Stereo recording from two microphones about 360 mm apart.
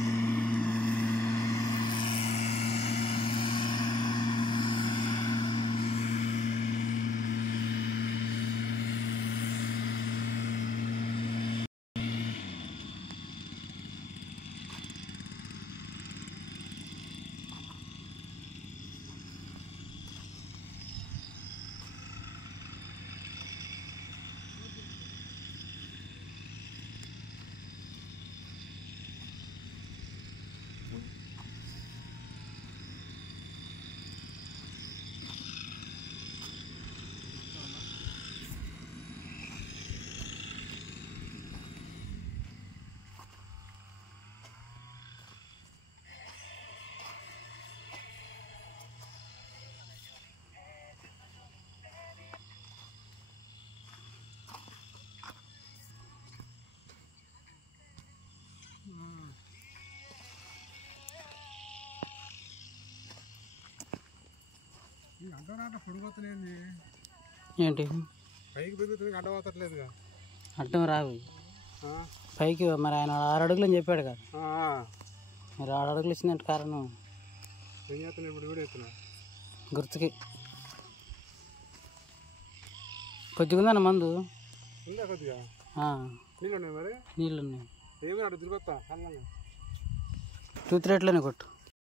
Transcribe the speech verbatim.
ఏంటి పైకి పెరుగుతుంది అడ్డం అవుతట్లేదుగా అడ్డం రావు పైకి మరి ఆయన ఆరు అడుగులు అని చెప్పాడు కదా మరి ఆరు అడుగులు ఇచ్చినట్టు కారణం గుర్తుకి కొద్దిగా ఉందన్న మందు నీళ్ళు ఉన్నాయి తూతి రేట్లోనే కొట్టు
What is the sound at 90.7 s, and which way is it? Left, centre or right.
Speech, centre.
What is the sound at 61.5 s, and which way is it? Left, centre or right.
Insect, centre.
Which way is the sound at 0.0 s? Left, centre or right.
Centre.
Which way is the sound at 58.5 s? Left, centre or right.
Left.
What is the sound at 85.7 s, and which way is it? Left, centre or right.
Speech, centre.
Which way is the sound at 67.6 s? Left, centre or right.
Centre.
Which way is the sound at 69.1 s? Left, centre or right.
Left.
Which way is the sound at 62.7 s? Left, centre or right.
Centre.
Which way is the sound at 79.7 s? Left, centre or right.
Centre.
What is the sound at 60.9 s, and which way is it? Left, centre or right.
Music, centre.